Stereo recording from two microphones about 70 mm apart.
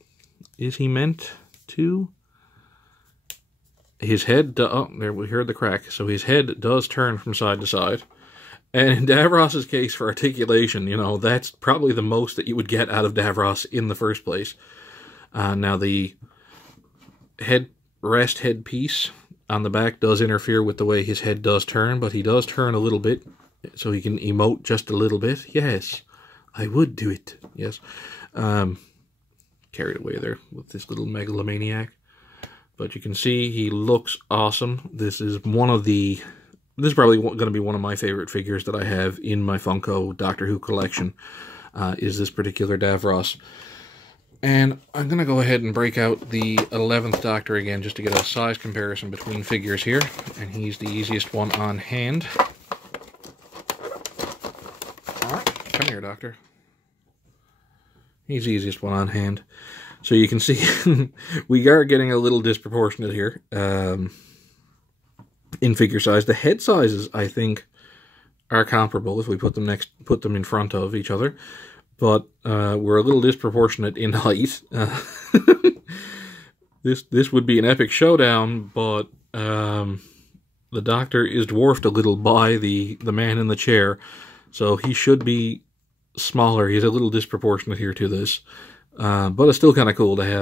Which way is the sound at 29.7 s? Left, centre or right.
Left.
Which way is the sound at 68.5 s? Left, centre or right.
Left.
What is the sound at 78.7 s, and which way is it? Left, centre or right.
Speech, centre.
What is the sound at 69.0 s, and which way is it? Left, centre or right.
Speech, left.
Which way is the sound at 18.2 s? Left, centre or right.
Left.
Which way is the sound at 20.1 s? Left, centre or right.
Left.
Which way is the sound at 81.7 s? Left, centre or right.
Left.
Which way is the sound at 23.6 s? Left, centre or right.
Left.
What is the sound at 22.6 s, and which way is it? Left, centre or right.
Speech, left.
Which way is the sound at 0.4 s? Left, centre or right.
Left.